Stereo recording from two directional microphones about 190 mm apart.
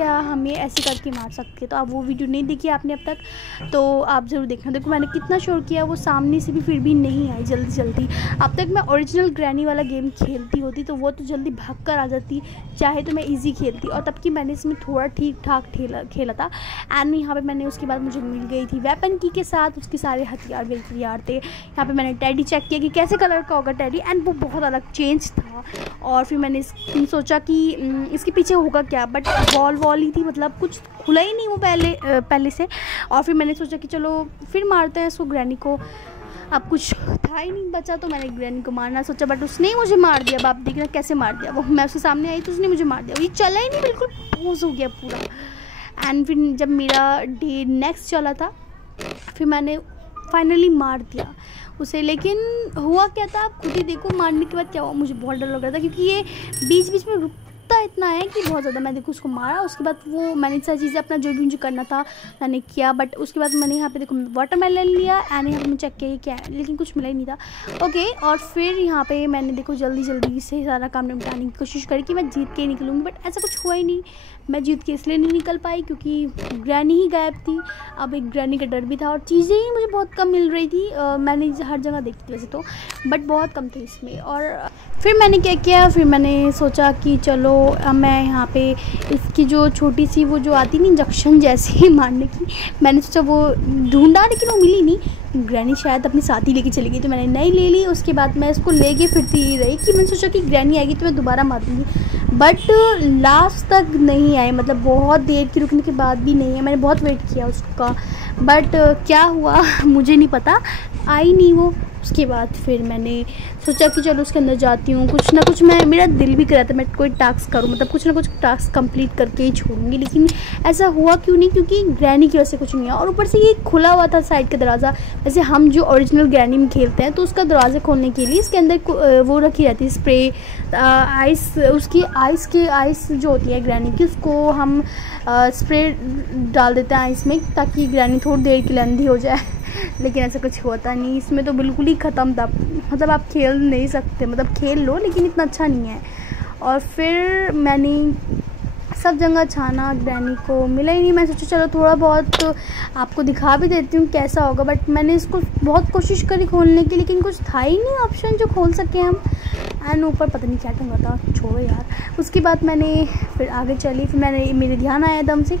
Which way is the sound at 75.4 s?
30° left (ahead or behind).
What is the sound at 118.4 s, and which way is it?
Speech, 35° left (ahead or behind).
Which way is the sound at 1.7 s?
30° left (ahead or behind).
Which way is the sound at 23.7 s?
50° left (ahead or behind).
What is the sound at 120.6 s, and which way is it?
A woman's voice, 35° left (ahead or behind).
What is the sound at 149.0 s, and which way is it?
A woman's voice, 15° left (ahead or behind).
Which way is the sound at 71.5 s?
35° left (ahead or behind).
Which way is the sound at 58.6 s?
30° left (ahead or behind).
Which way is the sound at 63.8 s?
35° left (ahead or behind).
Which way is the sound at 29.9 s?
35° left (ahead or behind).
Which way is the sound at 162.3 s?
15° left (ahead or behind).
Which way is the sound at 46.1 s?
35° left (ahead or behind).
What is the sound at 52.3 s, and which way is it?
A child's voice, 20° left (ahead or behind).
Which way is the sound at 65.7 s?
30° left (ahead or behind).